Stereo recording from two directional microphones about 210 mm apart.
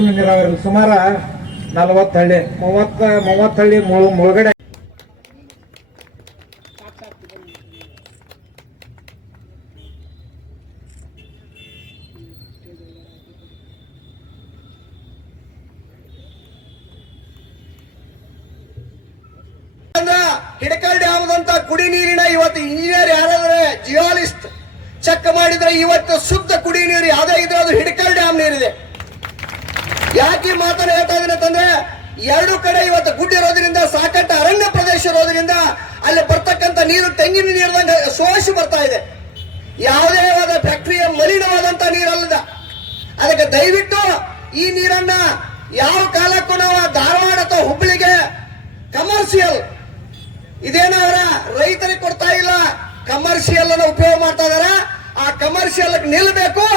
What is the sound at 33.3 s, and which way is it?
Speech, 50° right (ahead or behind).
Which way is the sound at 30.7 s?
50° right (ahead or behind).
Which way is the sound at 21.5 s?
30° right (ahead or behind).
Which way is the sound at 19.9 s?
55° right (ahead or behind).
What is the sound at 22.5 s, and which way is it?
Speech, 50° right (ahead or behind).